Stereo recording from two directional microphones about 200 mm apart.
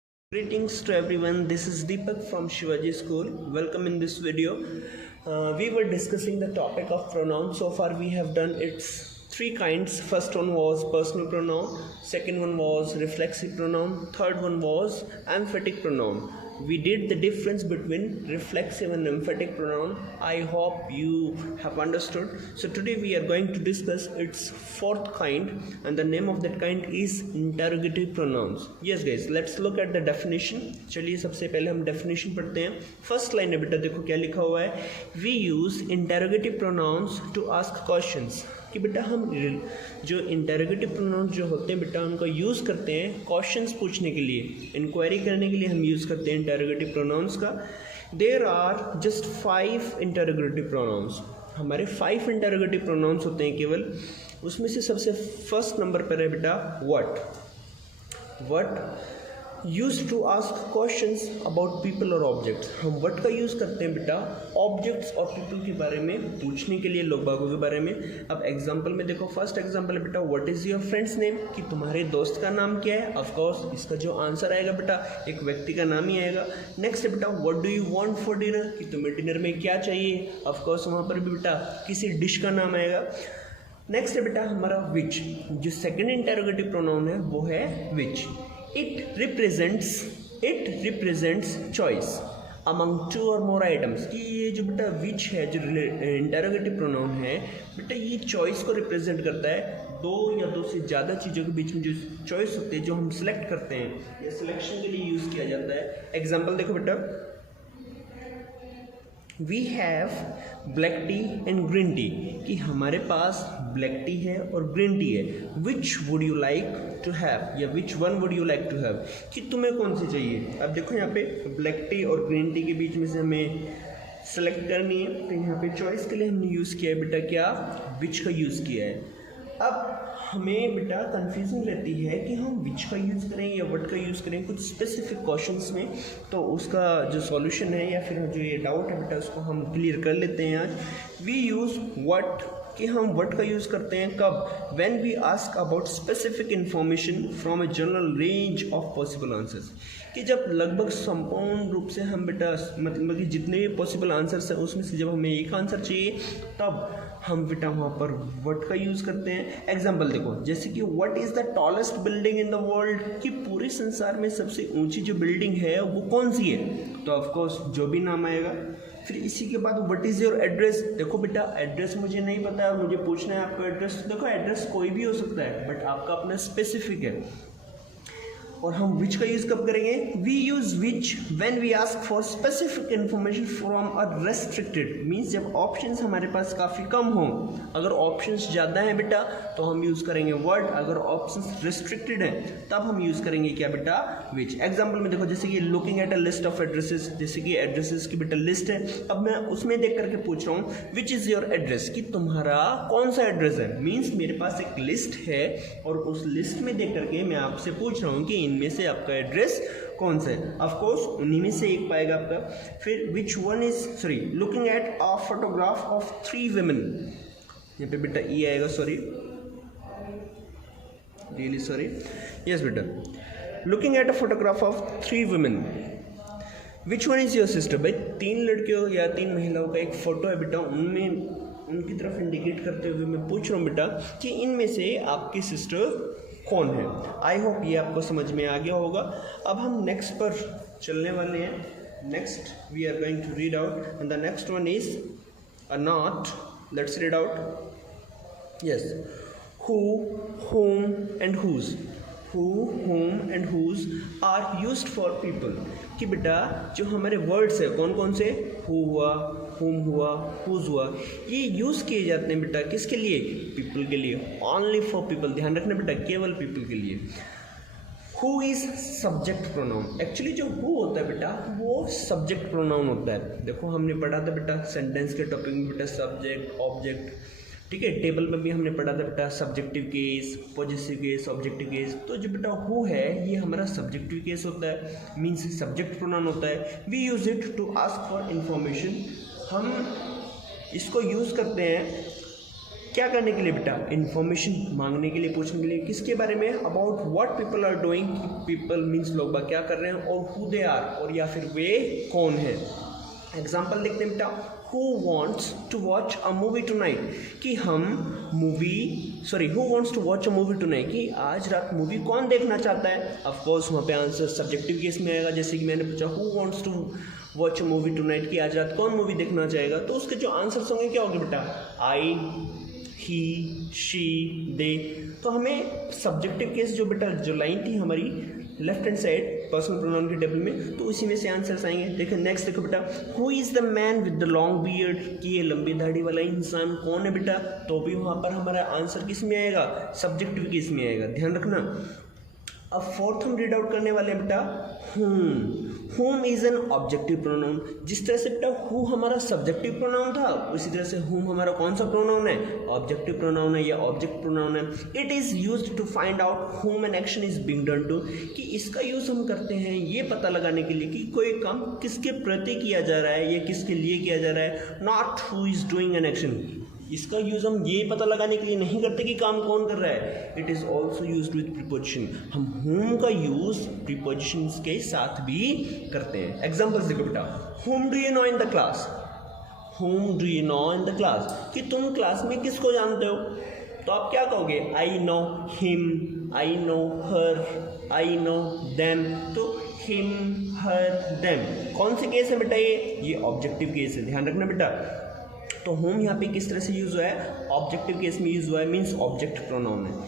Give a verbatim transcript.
Greetings to everyone, this is Deepak from Shivaji School. Welcome in this video. Uh, we were discussing the topic of pronouns. So far we have done its three kinds. First one was personal pronoun, second one was reflexive pronoun, third one was emphatic pronoun. We did the difference between reflexive and emphatic pronoun. I hope you have understood. So today we are going to discuss its fourth kind, and the name of that kind is interrogative pronouns. Yes guys, let's look at the definition. चलिए सबसे पहले हम definition पढ़ते हैं. First line है बेटा, देखो क्या लिखा हुआ है. We use interrogative pronouns to ask questions. कि बेटा हम जो interrogative pronouns जो होते हैं बेटा उनको यूज़ करते हैं क्वेश्चंस पूछने के लिए, इंक्वायरी करने के लिए हम यूज़ करते हैं interrogative pronouns का. There are just five interrogative pronouns. हमारे five interrogative pronouns होते हैं केवल. उसमें से सबसे फर्स्ट नंबर पर है बेटा what. What used to ask questions about people or objects. हम what का यूज़ करते हैं बेटा objects और people के बारे में पूछने के लिए, लोग बागों के बारे में. अब एग्जांपल में देखो, फर्स्ट एग्जांपल है बेटा what is your friend's name, कि तुम्हारे दोस्त का नाम क्या है. ऑफ कोर्स इसका जो आंसर आएगा बेटा एक व्यक्ति का नाम ही आएगा. नेक्स्ट है बेटा what do you want for dinner, कि तुम्हें डिनर में क्या चाहिए. ऑफ कोर्स वहाँ पर भी बेटा किसी डिश का नाम आएगा. नेक्स्ट है बेटा हमारा which. जो सेकेंड इंटरोगेटिव प्रोनाउन है वो है which. It represents it represents choice among two or more items. कि ये जो बेटा which है, जो इंटरोगेटिव प्रोनाउन है बेटा, ये चॉइस को रिप्रेजेंट करता है. दो या दो से ज़्यादा चीज़ों के बीच में जो चॉइस होती है, जो हम सिलेक्ट करते हैं, या सिलेक्शन के लिए यूज़ किया जाता है. एग्जाम्पल देखो बेटा, we have black T and green tea, कि हमारे पास ब्लैक टी है और ग्रीन टी है. Which would you like to have, या which one would you like to have, कि तुम्हें कौन सी चाहिए. अब देखो यहाँ पे ब्लैक टी और ग्रीन टी के बीच में से हमें सेलेक्ट करनी है, तो यहाँ पे चॉइस के लिए हमने यूज़ किया है बेटा क्या, विच का यूज़ किया है. अब हमें बेटा कंफ्यूजन रहती है कि हम विच का यूज़ करें या व्हाट का यूज़ करें कुछ स्पेसिफिक क्वेश्चंस में. तो उसका जो सॉल्यूशन है या फिर जो ये डाउट है बेटा उसको हम क्लियर कर लेते हैं आज. वी यूज़ व्हाट, कि हम व्हाट का यूज़ करते हैं कब, when we ask about specific information from a general range of possible answers, कि जब लगभग संपूर्ण रूप से हम बेटा मतलब कि जितने भी पॉसिबल आंसर्स हैं उसमें से जब हमें एक आंसर चाहिए तब हम बेटा वहाँ पर व्हाट का यूज़ करते हैं. एग्जाम्पल देखो, जैसे कि what is the tallest building in the world, कि पूरे संसार में सबसे ऊंची जो बिल्डिंग है वो कौन सी है, तो ऑफकोर्स जो भी नाम आएगा. फिर इसी के बाद व्हाट इज़ योर एड्रेस. देखो बेटा एड्रेस मुझे नहीं पता है, मुझे पूछना है आपका एड्रेस. देखो एड्रेस कोई भी हो सकता है बट आपका अपना स्पेसिफिक है. और हम विच का यूज़ कब करेंगे, we use which when we ask for specific information from a restricted, means जब ऑप्शंस हमारे पास काफ़ी कम हों. अगर ऑप्शंस ज़्यादा हैं बेटा तो हम यूज़ करेंगे वर्ड, अगर ऑप्शंस रिस्ट्रिक्टेड हैं तब हम यूज़ करेंगे क्या बेटा, विच. एग्जाम्पल में देखो, जैसे कि looking at a list of addresses, जैसे कि एड्रेसेस की बेटा लिस्ट है. अब मैं उसमें देख करके पूछ रहा हूँ विच इज़ योर एड्रेस, कि तुम्हारा कौन सा एड्रेस है. मीन्स मेरे पास एक लिस्ट है और उस लिस्ट में देख करके मैं आपसे पूछ रहा हूँ कि इनमें से आपका एड्रेस कौन सा है. ऑफ कोर्स उन्हीं में से एक पाएगा आपका. फिर which one is sorry looking at a photograph of three women, यहाँ पे बेटा ई आएगा, सॉरी रियली सॉरी, यस बेटा। Looking at a photograph of three women, which one is your sister? भाई तीन लड़कियों या तीन महिलाओं का एक फ़ोटो है बेटा, उनमें उनकी तरफ इंडिकेट करते हुए मैं पूछ रहा हूँ बेटा कि इनमें से आपकी सिस्टर कौन है। आई होप ये आपको समझ में आ गया होगा। अब हम नेक्स्ट पर चलने वाले हैं। Next we are going to read out and the next one is a not. Let's read out, yes. Who, whom and whose, who, whom and whose are used for people। कि बेटा जो हमारे words है कौन कौन से, who हुआ, whom हुआ, whose हुआ, ये यूज़ किए जाते हैं बेटा किसके लिए? people के लिए, only for people। ध्यान रखना बेटा, केवल people के लिए। who is subject pronoun। Actually जो who होता है बेटा वो subject pronoun होता है। देखो हमने पढ़ा था बेटा सेंटेंस के टॉपिक में बेटा सब्जेक्ट ऑब्जेक्ट, ठीक है। टेबल में भी हमने पढ़ा था बेटा subjective case, positive case, objective case. तो जो बेटा हु है ये हमारा सब्जेक्टिव केस होता है, मीन्स सब्जेक्ट प्रोनाउन होता है। We use it to ask for information. हम इसको यूज़ करते हैं क्या करने के लिए बेटा? इन्फॉर्मेशन मांगने के लिए, पूछने के लिए। किसके बारे में? About what people are doing. People means लोग बाग क्या कर रहे हैं, और हु दे आर, और या फिर वे कौन है। एग्जाम्पल देखते हैं बेटा, Who wants to watch a movie tonight? कि हम movie sorry Who wants to watch a movie tonight? कि आज रात मूवी कौन देखना चाहता है? ऑफ कोर्स वहाँ पे आंसर सब्जेक्टिव केस में आएगा। जैसे कि मैंने पूछा Who wants to watch a movie tonight? कि आज रात कौन मूवी देखना चाहेगा? तो उसके जो आंसर्स होंगे क्या होंगे बेटा? आई, ही, शी, दे। तो हमें सब्जेक्टिव केस जो बेटा जो लाइन थी हमारी left hand side personal pronoun के टेबल में, तो उसी में से आंसर्स आएंगे। देखो नेक्स्ट देखो बेटा, who is the man with the long beard? कि ये लंबी दाढ़ी वाला इंसान कौन है बेटा? तो भी वहाँ पर हमारा आंसर किस में आएगा? सब्जेक्टिव केस में आएगा। ध्यान रखना। अब फोर्थ हम रीड आउट करने वाले हैं बेटा whom। whom is an objective pronoun. जिस तरह से बेटा who हमारा सब्जेक्टिव प्रोनाउन था, उसी तरह से whom हमारा कौन सा प्रोनाउन है? ऑब्जेक्टिव प्रोनाउन है या ऑब्जेक्ट प्रोनाउन है। It is used to find out whom an action is being done to. कि इसका यूज़ हम करते हैं ये पता लगाने के लिए कि कोई काम किसके प्रति किया जा रहा है या किसके लिए किया जा रहा है, not who is doing an action. इसका यूज़ हम ये पता लगाने के लिए नहीं करते कि काम कौन कर रहा है। It is also used with preposition. हम whom का यूज़ प्रीपोजिशंस के साथ भी करते हैं। एग्जाम्पल्स देखो बेटा, whom do you know in the class? whom do you know in the class? कि तुम क्लास में किसको जानते हो? तो आप क्या कहोगे? I know him, I know her, I know them. तो हिम, हर, देम कौन से केस है बेटा? ये ये ऑब्जेक्टिव केस है। ध्यान रखना बेटा। तो होम यहाँ पे किस तरह से यूज़ हुआ है? ऑब्जेक्टिव केस में यूज़ हुआ है, मीन्स ऑब्जेक्ट प्रोनाउन है।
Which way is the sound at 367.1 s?
35° right (ahead or behind).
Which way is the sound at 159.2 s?
55° right (ahead or behind).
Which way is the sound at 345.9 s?
55° right (ahead or behind).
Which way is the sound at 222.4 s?
55° right (ahead or behind).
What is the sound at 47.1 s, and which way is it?
A man's voice, 50° right (ahead or behind).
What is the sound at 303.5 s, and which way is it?
A man's voice, 50° right (ahead or behind).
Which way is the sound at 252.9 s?
50° right (ahead or behind).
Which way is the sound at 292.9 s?
45° right (ahead or behind).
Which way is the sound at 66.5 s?
50° right (ahead or behind).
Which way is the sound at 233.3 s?
45° right (ahead or behind).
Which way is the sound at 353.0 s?
50° right (ahead or behind).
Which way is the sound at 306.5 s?
55° right (ahead or behind).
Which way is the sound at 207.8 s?
55° right (ahead or behind).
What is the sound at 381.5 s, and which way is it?
A man's voice, 50° right (ahead or behind).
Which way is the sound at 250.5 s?
40° right (ahead or behind).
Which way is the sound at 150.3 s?
55° right (ahead or behind).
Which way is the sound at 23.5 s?
40° right (ahead or behind).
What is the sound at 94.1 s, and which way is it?
A man's voice, 55° right (ahead or behind).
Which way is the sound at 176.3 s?
55° right (ahead or behind).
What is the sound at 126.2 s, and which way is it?
Speech, 50° right (ahead or behind).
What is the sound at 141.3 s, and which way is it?
Speech, 55° right (ahead or behind).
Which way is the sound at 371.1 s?
45° right (ahead or behind).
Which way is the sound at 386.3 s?
45° right (ahead or behind).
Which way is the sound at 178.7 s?
55° right (ahead or behind).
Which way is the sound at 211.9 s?
55° right (ahead or behind).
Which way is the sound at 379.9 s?
40° right (ahead or behind).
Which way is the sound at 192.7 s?
55° right (ahead or behind).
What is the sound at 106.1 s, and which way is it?
A man's voice, 45° right (ahead or behind).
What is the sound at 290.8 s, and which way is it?
A man's voice, 45° right (ahead or behind).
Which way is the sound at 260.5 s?
50° right (ahead or behind).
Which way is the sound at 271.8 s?
45° right (ahead or behind).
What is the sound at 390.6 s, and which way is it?
A man's voice, 50° right (ahead or behind).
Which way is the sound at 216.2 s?
55° right (ahead or behind).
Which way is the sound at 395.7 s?
45° right (ahead or behind).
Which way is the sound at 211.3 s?
55° right (ahead or behind).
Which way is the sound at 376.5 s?
50° right (ahead or behind).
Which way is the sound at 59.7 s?
50° right (ahead or behind).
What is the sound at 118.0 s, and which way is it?
Speech, 50° right (ahead or behind).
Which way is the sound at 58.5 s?
50° right (ahead or behind).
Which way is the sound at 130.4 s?
35° right (ahead or behind).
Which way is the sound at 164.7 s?
55° right (ahead or behind).